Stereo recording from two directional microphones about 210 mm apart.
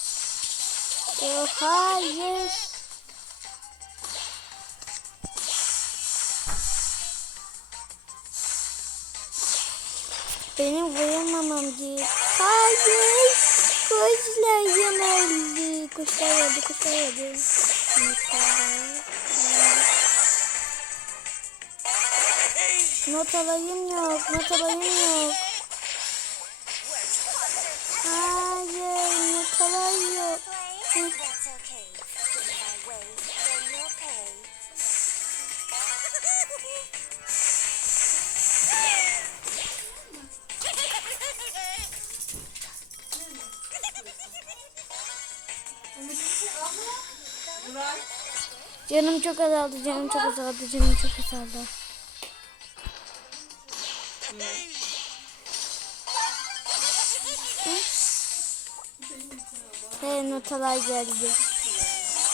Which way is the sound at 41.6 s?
55° left (ahead or behind).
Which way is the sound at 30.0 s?
45° left (ahead or behind).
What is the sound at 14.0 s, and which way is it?
A child's voice, 5° right (ahead or behind).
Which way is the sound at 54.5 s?
90° left.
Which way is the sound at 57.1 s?
45° left (ahead or behind).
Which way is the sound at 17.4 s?
40° left (ahead or behind).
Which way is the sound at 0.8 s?
40° left (ahead or behind).